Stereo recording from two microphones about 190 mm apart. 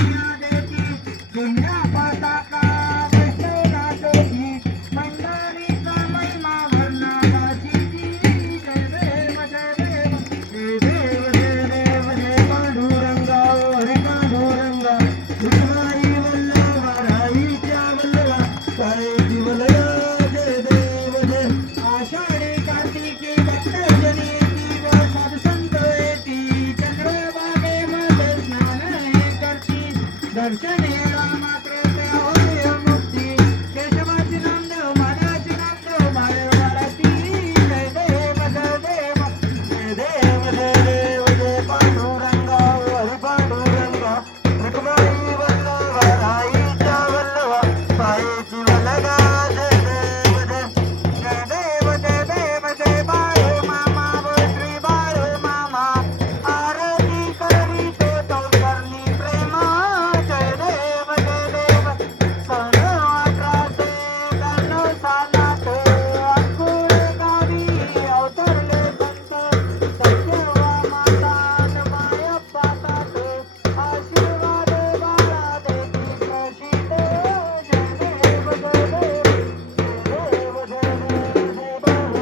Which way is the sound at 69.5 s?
75° left (ahead or behind).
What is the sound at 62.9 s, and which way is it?
Music, 15° left (ahead or behind).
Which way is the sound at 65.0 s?
15° left (ahead or behind).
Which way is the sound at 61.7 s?
50° left (ahead or behind).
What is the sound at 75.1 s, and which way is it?
Music, 80° left.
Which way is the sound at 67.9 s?
30° left (ahead or behind).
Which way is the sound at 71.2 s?
25° left (ahead or behind).